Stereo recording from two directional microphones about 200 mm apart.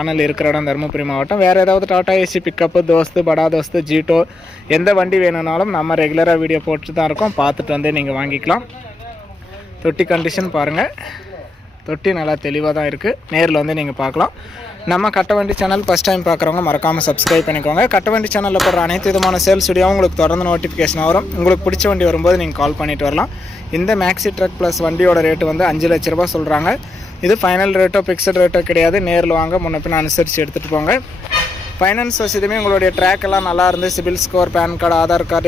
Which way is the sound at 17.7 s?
10° left (ahead or behind).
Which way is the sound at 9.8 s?
Centre (ahead or behind).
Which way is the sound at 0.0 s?
Centre (ahead or behind).